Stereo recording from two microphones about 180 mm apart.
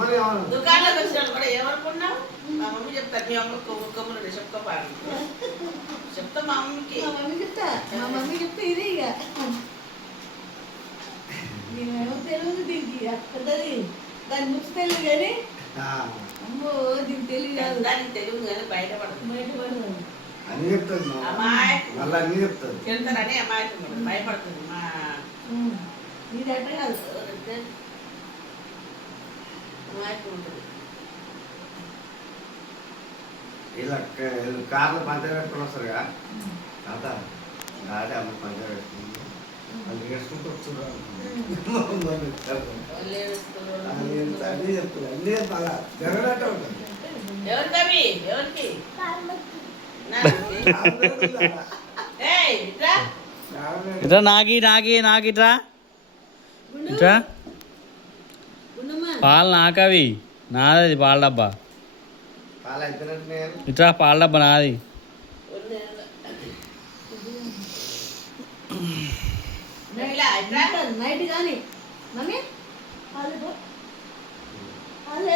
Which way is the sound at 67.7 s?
20° left (ahead or behind).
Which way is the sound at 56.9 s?
80° left.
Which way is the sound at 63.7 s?
75° left (ahead or behind).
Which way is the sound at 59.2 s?
70° left (ahead or behind).